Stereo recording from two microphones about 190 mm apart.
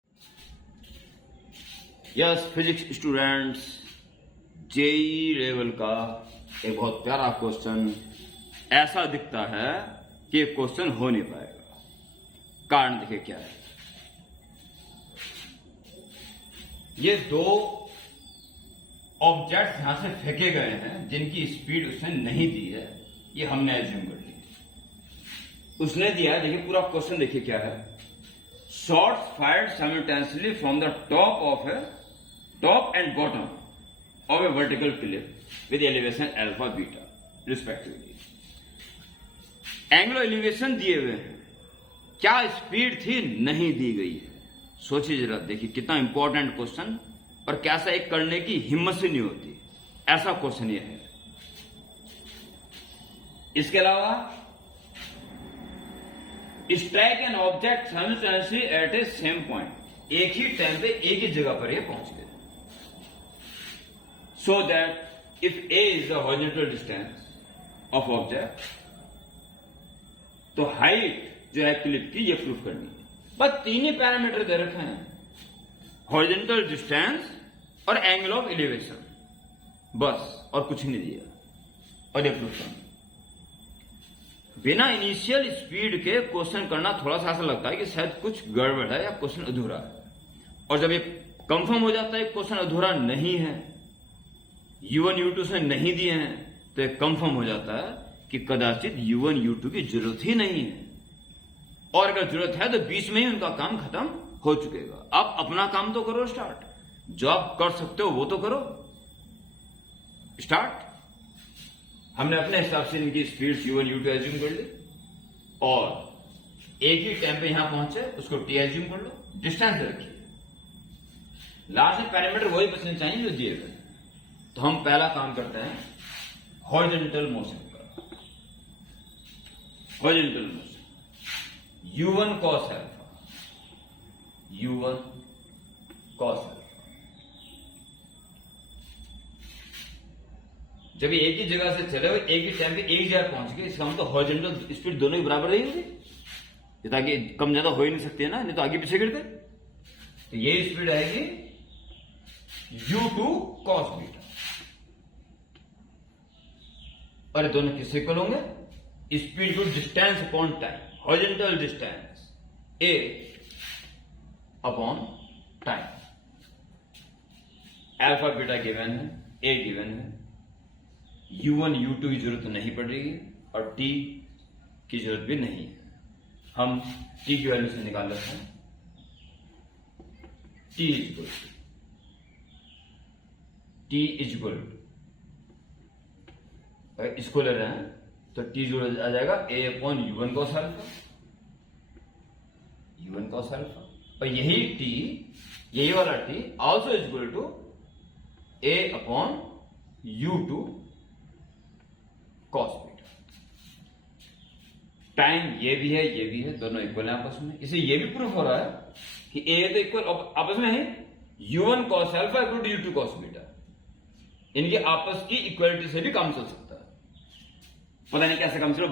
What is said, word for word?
Yes physics students, JEE level का एक बहुत प्यारा क्वेश्चन ऐसा दिखता है कि क्वेश्चन हो नहीं पाएगा। कारण देखिए क्या है। ये दो ऑब्जेक्ट्स यहां से फेंके गए हैं जिनकी स्पीड उसने नहीं दी है, ये हमने एज्यूम कर ली। उसने दिया है, देखिए पूरा क्वेश्चन देखिए क्या है। Shots fired simultaneously from the top of A top and bottom of A vertical Cliff with elevation alpha beta respectively. Angular elevation दिए हुए हैं, क्या स्पीड थी नहीं दी गई है। सोचिए जरा, देखिए कितना इंपॉर्टेंट क्वेश्चन और कैसा एक करने की हिम्मत से नहीं होती, ऐसा क्वेश्चन ये है। इसके अलावा strike an object simultaneously eight A same point, एक ही टाइम पे एक ही जगह पर ये पहुंच गए। So that if A is the horizontal distance of object, तो हाइट जो है क्लिप की ये प्रूफ करनी है। बस तीन ही पैरामीटर दे रखे हैं, हॉरिजॉन्टल डिस्टेंस और एंगल ऑफ एलिवेशन, बस और कुछ नहीं दिया और ये प्रूफ करना। बिना इनिशियल स्पीड के क्वेश्चन करना थोड़ा सा ऐसा लगता है कि शायद कुछ गड़बड़ है या क्वेश्चन अधूरा है। और जब ये कंफर्म हो जाता है क्वेश्चन अधूरा नहीं है, यू वन यू टू से नहीं दिए हैं, तो ये कंफर्म हो जाता है कि कदाचित यू वन यू टू की जरूरत ही नहीं है। और अगर जरूरत है तो बीच में ही उनका काम खत्म हो चुकेगा। आप अपना काम तो करो स्टार्ट, जो आप कर सकते हो वो तो करो स्टार्ट। हमने अपने हिसाब से इनकी speed you one you to assume कर ली और एक ही टाइम पे यहां पहुंचे उसको टी एज्यूम कर लो, डिस्टेंस रखिए। लास्ट पैरामीटर वही बचने चाहिए जो दिए गए। तो हम पहला काम करते हैं हॉरिजॉन्टल मोशन का। Horizontal motion you one cos alpha, you one cos alpha. जब ये एक ही जगह से चले हुए एक ही टाइम पे एक जगह पहुंच गए, इसका मतलब हॉरिजॉन्टल स्पीड दोनों ही बराबर रही होगी, ताकि कम ज्यादा हो ही नहीं सकती है ना, नहीं तो आगे पीछे गिरते। तो ये स्पीड आएगी यू टू कॉस बीटा, और ये दोनों किससे इक्वल होंगे? Speed to distance upon time, horizontal distance A upon time. Alpha beta given है, ए गिवन है, यू वन यू टू की जरूरत नहीं पड़ेगी और टी की जरूरत भी नहीं है। हम टी की वैल्यू से निकाल लेते हैं। T is equal to T is equal to इसको ले रहे हैं तो टी जो आ जाएगा ए upon you one cos alpha, you one cos alpha, और यही टी, यही वाला T also is equal to A upon you to cos beta. Time ये भी है ये भी है, दोनों इक्वल है आपस में। इसे ये भी प्रूफ हो रहा है कि ए तो इक्वल आपस में है, you one cos alpha equal to you to cos beta. इनके आपस की इक्वलिटी से भी काम चल सकता है। पता नहीं कैसे काम चलो।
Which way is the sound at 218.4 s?
50° left (ahead or behind).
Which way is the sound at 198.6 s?
10° left (ahead or behind).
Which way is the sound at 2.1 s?
15° left (ahead or behind).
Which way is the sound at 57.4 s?
40° left (ahead or behind).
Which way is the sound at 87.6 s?
Centre (ahead or behind).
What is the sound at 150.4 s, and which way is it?
A man's voice, 10° left (ahead or behind).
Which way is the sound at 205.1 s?
40° left (ahead or behind).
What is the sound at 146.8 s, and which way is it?
A man's voice, 10° left (ahead or behind).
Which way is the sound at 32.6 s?
55° left (ahead or behind).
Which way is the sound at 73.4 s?
30° left (ahead or behind).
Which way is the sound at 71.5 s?
45° left (ahead or behind).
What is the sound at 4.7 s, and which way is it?
Mantra, centre (ahead or behind).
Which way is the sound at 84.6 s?
10° left (ahead or behind).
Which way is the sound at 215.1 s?
30° left (ahead or behind).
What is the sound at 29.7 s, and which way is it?
Speech, 55° left (ahead or behind).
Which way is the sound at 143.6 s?
35° left (ahead or behind).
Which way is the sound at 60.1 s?
15° left (ahead or behind).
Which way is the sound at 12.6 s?
Centre (ahead or behind).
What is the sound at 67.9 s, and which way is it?
A man's voice, 50° left (ahead or behind).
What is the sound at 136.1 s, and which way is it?
Speech, 35° left (ahead or behind).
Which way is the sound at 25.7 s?
40° left (ahead or behind).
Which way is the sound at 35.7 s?
40° left (ahead or behind).